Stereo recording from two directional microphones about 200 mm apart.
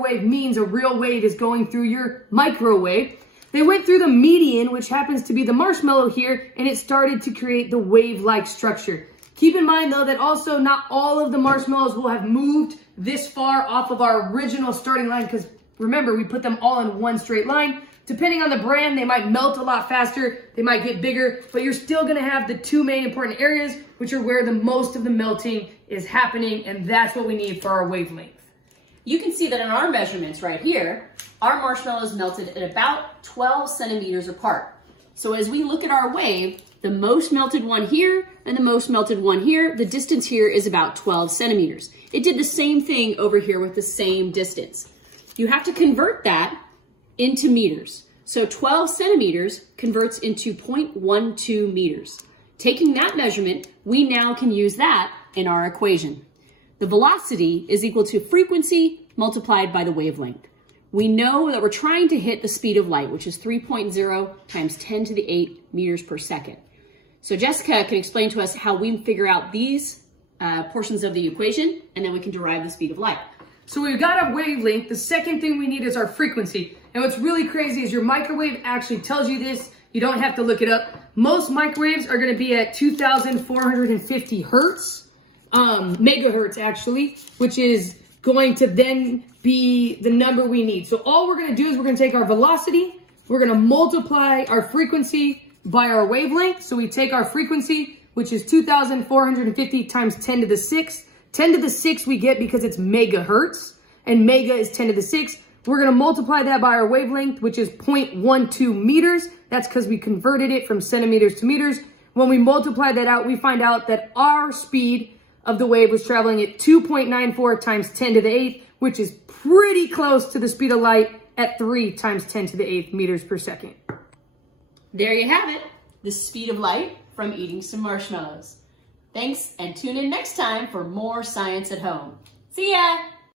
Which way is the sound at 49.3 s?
50° right (ahead or behind).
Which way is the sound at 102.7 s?
15° left (ahead or behind).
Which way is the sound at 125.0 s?
50° right (ahead or behind).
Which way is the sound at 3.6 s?
15° left (ahead or behind).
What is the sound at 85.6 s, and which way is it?
Speech, 35° left (ahead or behind).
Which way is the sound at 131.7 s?
15° right (ahead or behind).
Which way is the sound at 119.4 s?
15° left (ahead or behind).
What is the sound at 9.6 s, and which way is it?
Speech, 15° left (ahead or behind).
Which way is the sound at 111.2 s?
15° left (ahead or behind).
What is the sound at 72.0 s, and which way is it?
A woman's voice, 35° right (ahead or behind).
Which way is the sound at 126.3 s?
25° right (ahead or behind).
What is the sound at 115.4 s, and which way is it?
Speech, 15° left (ahead or behind).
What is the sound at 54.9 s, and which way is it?
A woman's voice, 35° right (ahead or behind).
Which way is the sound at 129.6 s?
20° right (ahead or behind).